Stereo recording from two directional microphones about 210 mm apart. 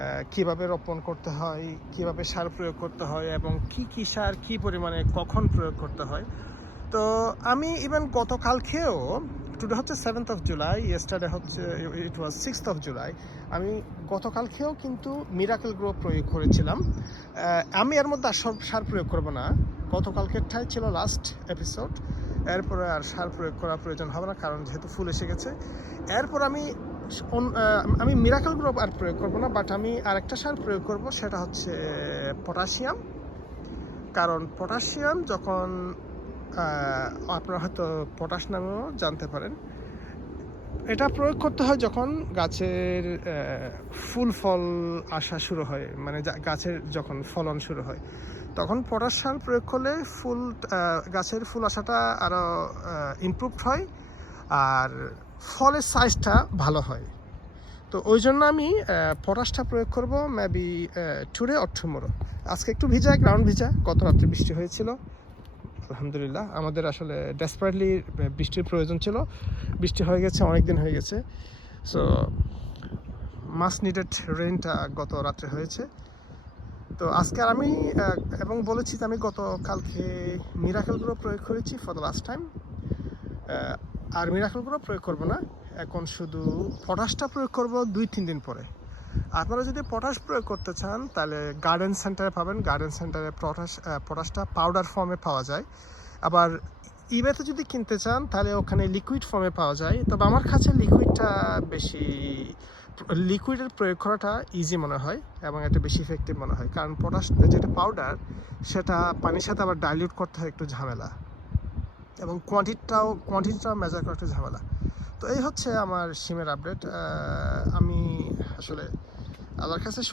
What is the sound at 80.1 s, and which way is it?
Speech, 20° left (ahead or behind).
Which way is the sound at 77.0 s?
20° left (ahead or behind).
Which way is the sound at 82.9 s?
20° left (ahead or behind).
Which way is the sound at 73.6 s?
20° left (ahead or behind).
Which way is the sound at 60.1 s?
20° left (ahead or behind).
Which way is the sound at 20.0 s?
20° left (ahead or behind).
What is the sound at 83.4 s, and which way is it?
Speech, 20° left (ahead or behind).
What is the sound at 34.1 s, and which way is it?
Speech, 15° left (ahead or behind).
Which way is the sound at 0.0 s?
15° left (ahead or behind).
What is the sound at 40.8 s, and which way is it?
Speech, 10° left (ahead or behind).